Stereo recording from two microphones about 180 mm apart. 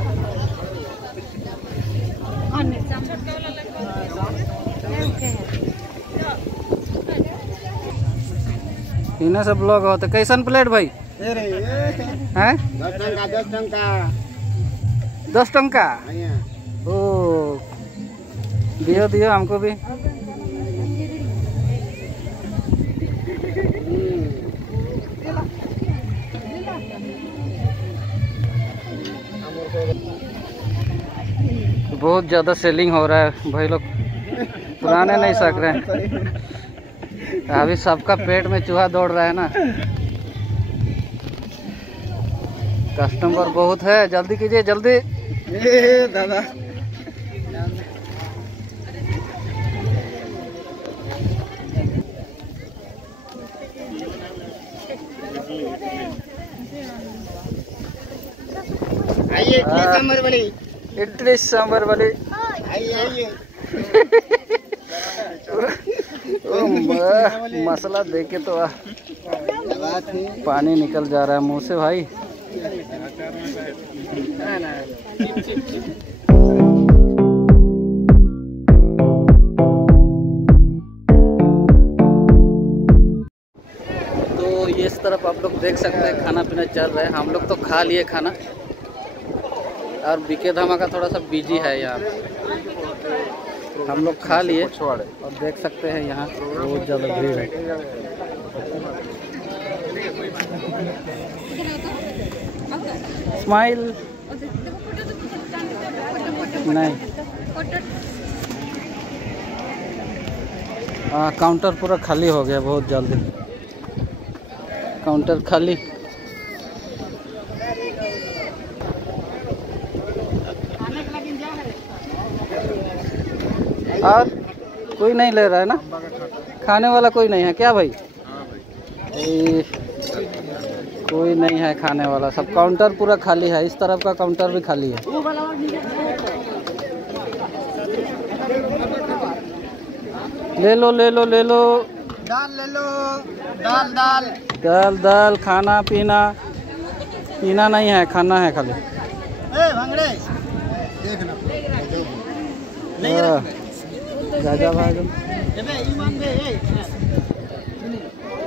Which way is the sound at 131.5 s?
5° right (ahead or behind).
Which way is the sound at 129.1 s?
40° right (ahead or behind).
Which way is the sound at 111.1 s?
10° right (ahead or behind).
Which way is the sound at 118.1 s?
30° left (ahead or behind).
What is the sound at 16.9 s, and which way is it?
Wild animals, 10° right (ahead or behind).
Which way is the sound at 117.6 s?
40° left (ahead or behind).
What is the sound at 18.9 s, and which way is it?
Speech, 10° right (ahead or behind).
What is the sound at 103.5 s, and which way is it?
Speech, 10° right (ahead or behind).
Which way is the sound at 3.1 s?
60° right (ahead or behind).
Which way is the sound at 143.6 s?
Centre (ahead or behind).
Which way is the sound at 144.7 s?
10° right (ahead or behind).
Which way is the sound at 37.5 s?
5° left (ahead or behind).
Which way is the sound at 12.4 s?
10° right (ahead or behind).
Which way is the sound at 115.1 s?
5° right (ahead or behind).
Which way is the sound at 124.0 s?
10° right (ahead or behind).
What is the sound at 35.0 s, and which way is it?
Speech, 5° left (ahead or behind).